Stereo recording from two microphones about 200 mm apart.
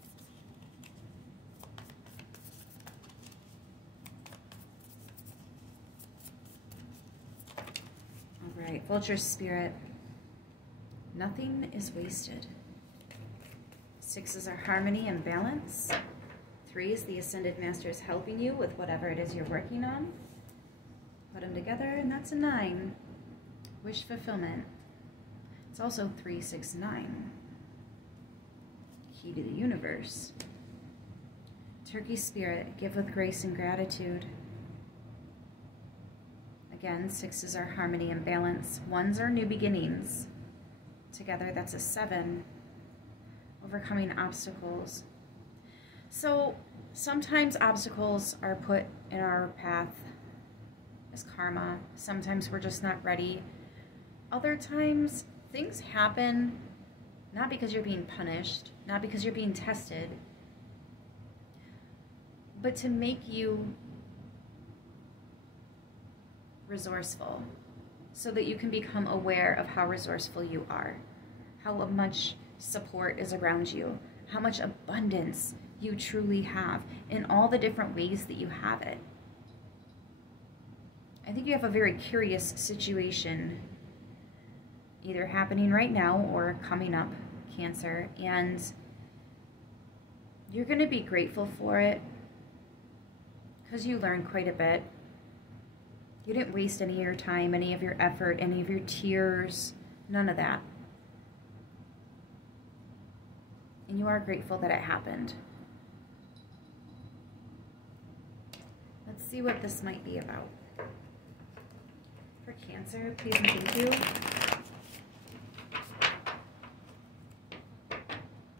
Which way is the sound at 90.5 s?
65° left (ahead or behind).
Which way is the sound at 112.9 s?
55° left (ahead or behind).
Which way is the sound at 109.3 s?
60° left (ahead or behind).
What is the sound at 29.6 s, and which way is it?
A woman's voice, 60° left (ahead or behind).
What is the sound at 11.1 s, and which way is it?
A woman's voice, 55° left (ahead or behind).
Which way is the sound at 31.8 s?
60° left (ahead or behind).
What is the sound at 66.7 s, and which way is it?
A woman's voice, 65° left (ahead or behind).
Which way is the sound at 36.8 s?
60° left (ahead or behind).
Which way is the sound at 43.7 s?
65° left (ahead or behind).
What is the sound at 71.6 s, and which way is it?
A woman's voice, 65° left (ahead or behind).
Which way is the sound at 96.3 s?
60° left (ahead or behind).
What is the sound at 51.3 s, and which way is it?
A woman's voice, 60° left (ahead or behind).